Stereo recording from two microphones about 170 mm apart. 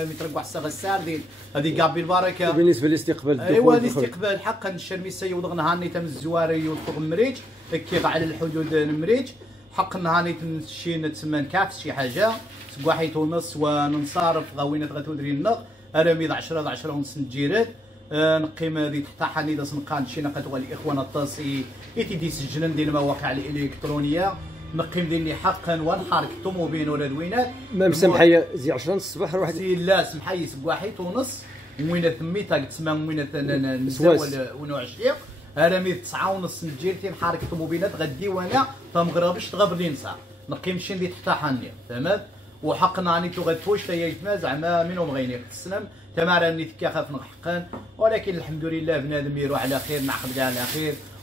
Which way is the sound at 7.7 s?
5° right (ahead or behind).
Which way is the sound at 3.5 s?
10° right (ahead or behind).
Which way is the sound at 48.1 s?
5° right (ahead or behind).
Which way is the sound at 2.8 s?
25° right (ahead or behind).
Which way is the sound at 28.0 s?
20° right (ahead or behind).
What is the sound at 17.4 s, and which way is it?
A man's voice, 10° right (ahead or behind).